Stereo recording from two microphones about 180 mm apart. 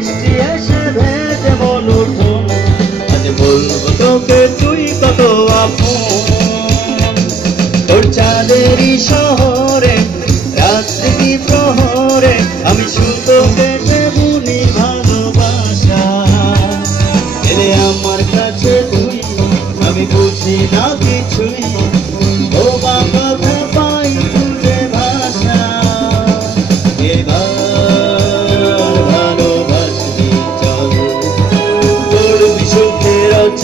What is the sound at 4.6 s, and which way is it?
Music, 50° left (ahead or behind).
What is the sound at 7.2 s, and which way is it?
Music, 60° left (ahead or behind).